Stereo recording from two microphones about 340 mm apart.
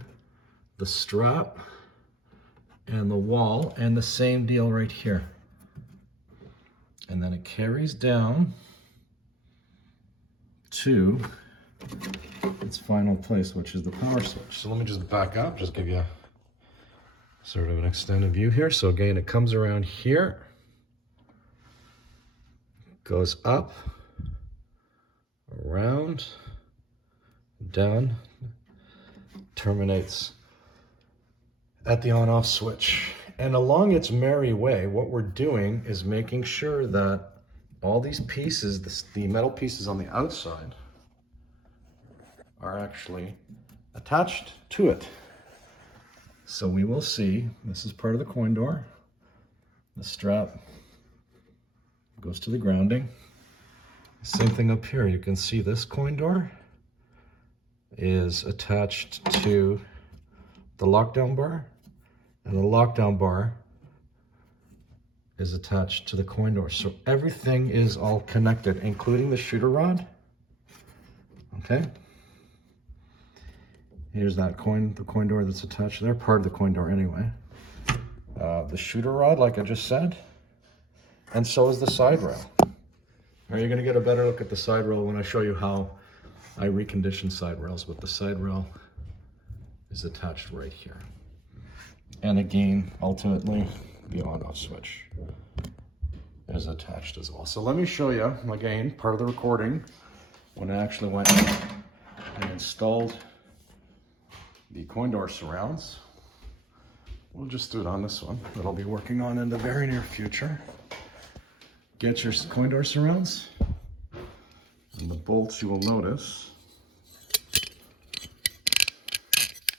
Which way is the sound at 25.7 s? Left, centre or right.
Centre.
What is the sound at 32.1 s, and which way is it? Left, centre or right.
Speech, centre.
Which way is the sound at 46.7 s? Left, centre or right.
Centre.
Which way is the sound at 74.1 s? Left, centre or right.
Right.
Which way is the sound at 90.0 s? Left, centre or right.
Centre.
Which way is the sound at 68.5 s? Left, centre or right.
Centre.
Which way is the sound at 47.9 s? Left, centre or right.
Centre.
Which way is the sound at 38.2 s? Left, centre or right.
Centre.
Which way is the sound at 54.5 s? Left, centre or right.
Centre.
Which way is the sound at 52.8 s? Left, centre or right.
Centre.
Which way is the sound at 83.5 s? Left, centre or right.
Centre.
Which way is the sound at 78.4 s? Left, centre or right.
Centre.